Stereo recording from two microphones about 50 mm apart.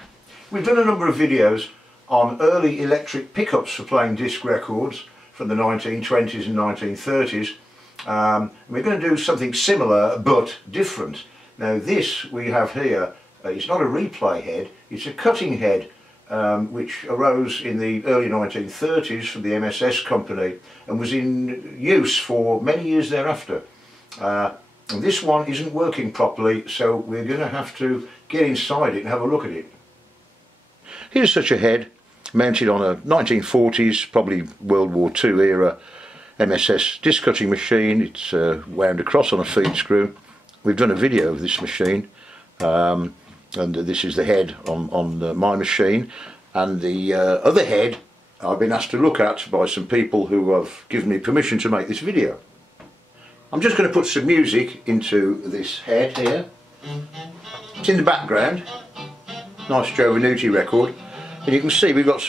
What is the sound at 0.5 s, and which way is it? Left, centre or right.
Speech, centre.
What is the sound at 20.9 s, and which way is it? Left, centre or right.
Speech, centre.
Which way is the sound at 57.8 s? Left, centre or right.
Centre.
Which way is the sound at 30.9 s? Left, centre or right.
Centre.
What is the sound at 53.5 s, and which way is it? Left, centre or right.
Speech, centre.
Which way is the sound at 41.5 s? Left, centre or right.
Centre.